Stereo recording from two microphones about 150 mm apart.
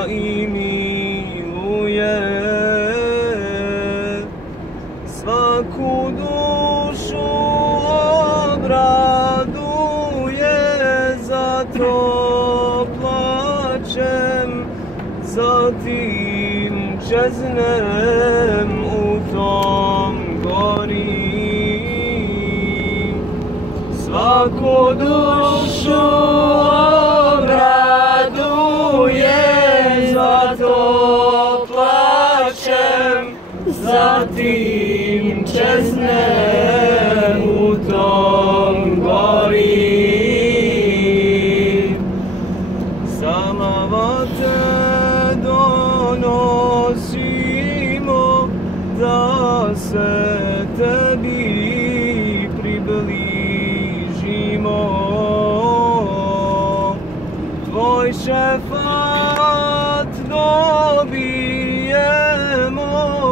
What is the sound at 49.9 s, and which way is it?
Mantra, 35° left (ahead or behind).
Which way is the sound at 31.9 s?
40° left (ahead or behind).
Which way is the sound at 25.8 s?
40° left (ahead or behind).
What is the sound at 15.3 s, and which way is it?
Vehicle, 20° left (ahead or behind).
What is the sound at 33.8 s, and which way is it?
Male singing, 40° left (ahead or behind).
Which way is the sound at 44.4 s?
40° left (ahead or behind).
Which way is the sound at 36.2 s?
40° left (ahead or behind).